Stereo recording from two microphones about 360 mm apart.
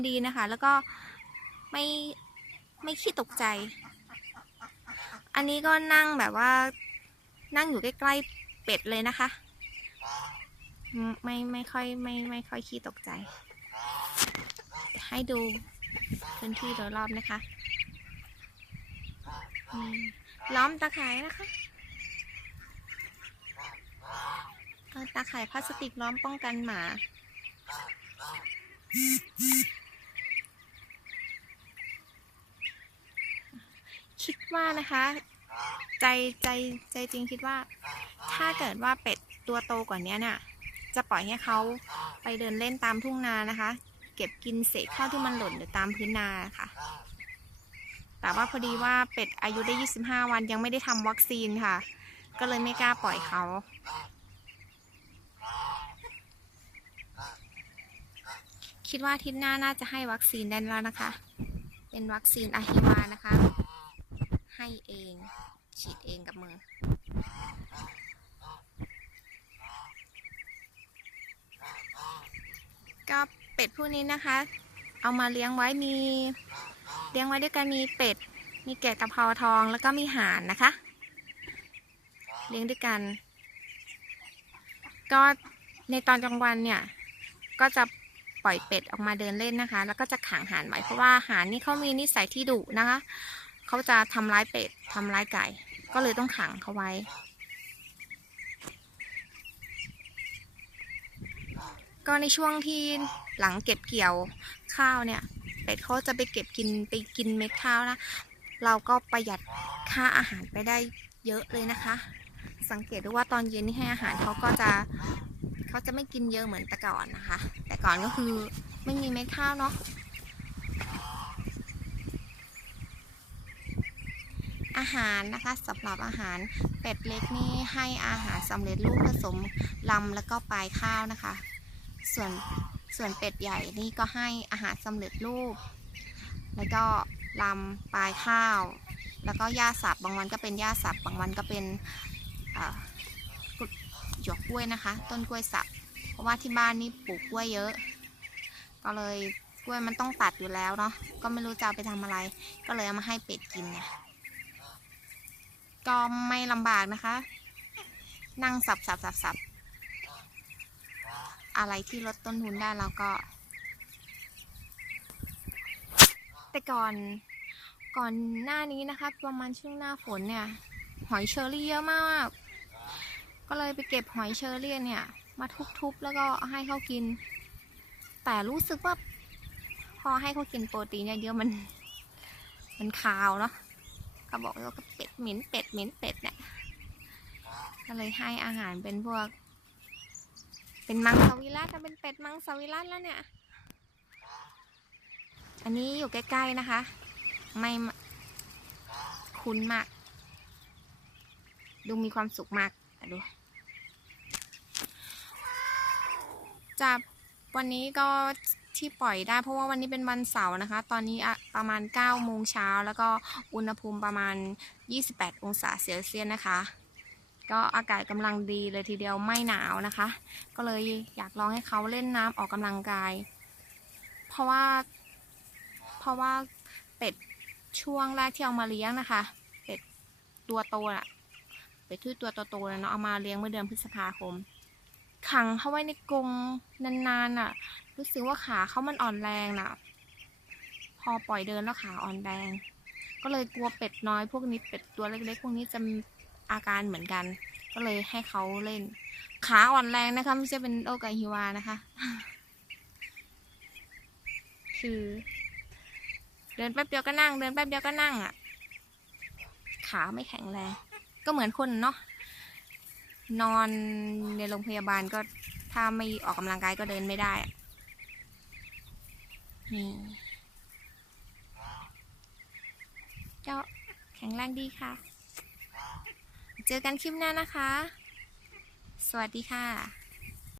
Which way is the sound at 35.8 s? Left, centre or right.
Centre.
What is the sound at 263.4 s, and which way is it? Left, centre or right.
Speech, centre.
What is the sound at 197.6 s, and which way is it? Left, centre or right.
Speech, centre.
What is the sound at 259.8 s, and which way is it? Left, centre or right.
Speech, centre.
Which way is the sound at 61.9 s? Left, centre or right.
Left.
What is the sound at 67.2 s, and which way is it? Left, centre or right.
Goose, left.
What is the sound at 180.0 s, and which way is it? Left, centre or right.
Speech, centre.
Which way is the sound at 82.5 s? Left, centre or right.
Centre.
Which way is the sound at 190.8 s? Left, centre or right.
Centre.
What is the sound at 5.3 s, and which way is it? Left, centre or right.
Speech, centre.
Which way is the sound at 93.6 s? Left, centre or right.
Centre.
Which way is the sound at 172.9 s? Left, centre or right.
Centre.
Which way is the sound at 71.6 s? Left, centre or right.
Left.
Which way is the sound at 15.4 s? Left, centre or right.
Centre.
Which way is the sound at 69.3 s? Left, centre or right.
Left.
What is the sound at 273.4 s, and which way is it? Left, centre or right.
Speech, centre.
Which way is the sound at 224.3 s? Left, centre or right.
Centre.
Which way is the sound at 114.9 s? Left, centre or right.
Left.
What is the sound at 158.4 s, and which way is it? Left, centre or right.
A woman's voice, centre.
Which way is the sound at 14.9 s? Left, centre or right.
Centre.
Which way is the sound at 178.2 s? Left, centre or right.
Centre.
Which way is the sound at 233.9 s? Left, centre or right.
Centre.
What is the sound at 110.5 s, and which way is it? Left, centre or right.
Speech, left.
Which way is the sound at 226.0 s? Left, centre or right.
Centre.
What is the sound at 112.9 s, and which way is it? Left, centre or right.
Speech, centre.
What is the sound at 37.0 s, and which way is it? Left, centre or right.
Goose, centre.